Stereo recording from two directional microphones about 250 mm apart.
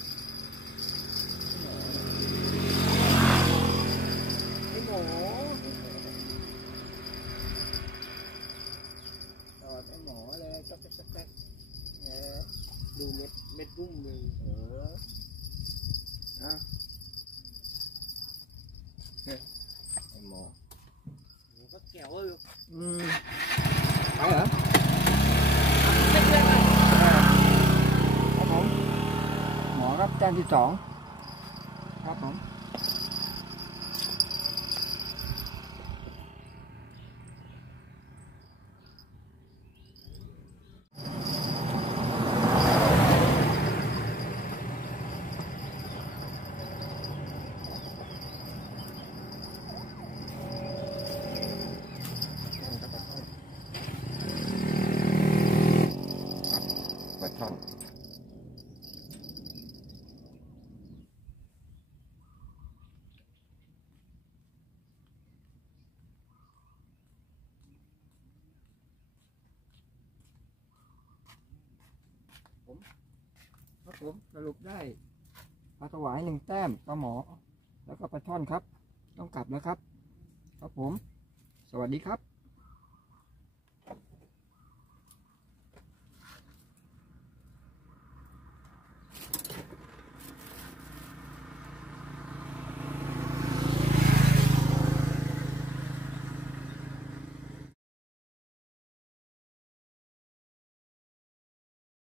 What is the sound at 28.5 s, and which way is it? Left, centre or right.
Vehicle, right.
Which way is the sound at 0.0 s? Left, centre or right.
Left.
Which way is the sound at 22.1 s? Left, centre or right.
Left.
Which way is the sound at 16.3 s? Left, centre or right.
Left.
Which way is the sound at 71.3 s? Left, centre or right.
Centre.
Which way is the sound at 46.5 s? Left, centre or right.
Left.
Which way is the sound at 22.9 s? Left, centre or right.
Left.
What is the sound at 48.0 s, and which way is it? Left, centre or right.
Cricket, left.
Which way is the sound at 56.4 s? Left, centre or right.
Centre.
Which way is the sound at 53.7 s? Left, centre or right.
Left.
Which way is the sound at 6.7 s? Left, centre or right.
Right.